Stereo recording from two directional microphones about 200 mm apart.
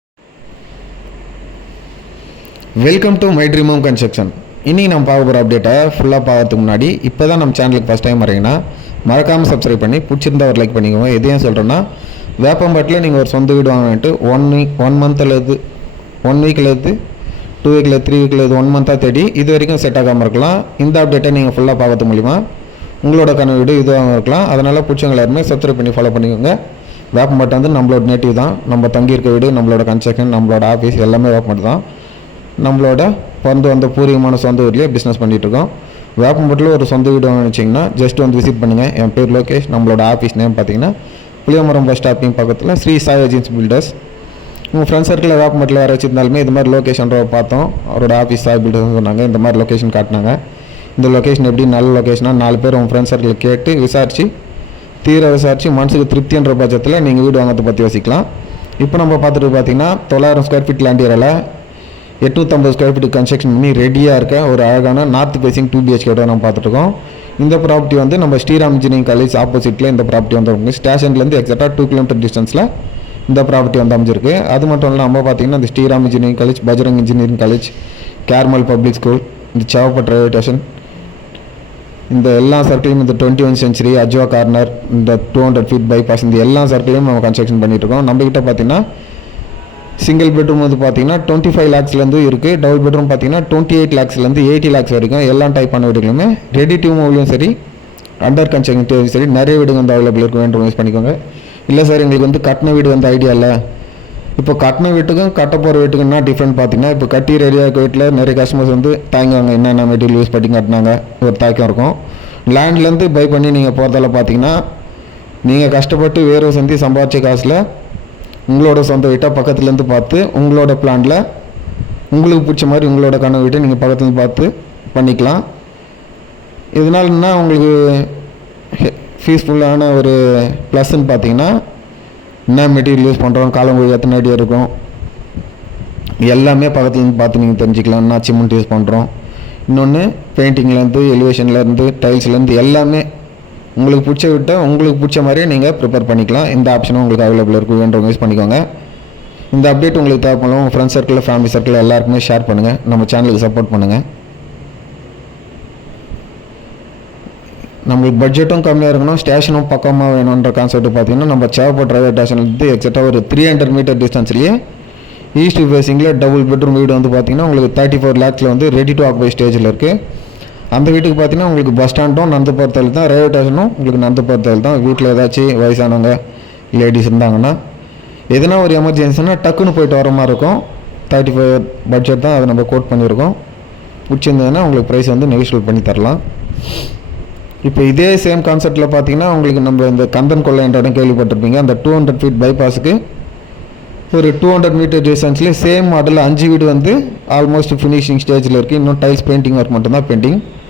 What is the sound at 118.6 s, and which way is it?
A man's voice, 35° left (ahead or behind).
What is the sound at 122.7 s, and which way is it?
A man's voice, 35° left (ahead or behind).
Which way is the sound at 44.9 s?
35° left (ahead or behind).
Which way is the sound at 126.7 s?
40° left (ahead or behind).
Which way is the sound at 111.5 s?
35° left (ahead or behind).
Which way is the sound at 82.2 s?
35° left (ahead or behind).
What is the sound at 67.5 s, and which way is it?
A man's voice, 35° left (ahead or behind).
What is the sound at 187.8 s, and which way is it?
A man's voice, 40° left (ahead or behind).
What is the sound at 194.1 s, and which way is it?
A man's voice, 35° left (ahead or behind).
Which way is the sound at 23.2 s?
35° left (ahead or behind).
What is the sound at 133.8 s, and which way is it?
A man's voice, 35° left (ahead or behind).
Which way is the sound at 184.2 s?
40° left (ahead or behind).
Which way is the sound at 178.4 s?
35° left (ahead or behind).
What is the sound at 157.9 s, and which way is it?
A man's voice, 40° left (ahead or behind).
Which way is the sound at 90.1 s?
35° left (ahead or behind).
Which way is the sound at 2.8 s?
45° left (ahead or behind).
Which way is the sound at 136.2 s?
40° left (ahead or behind).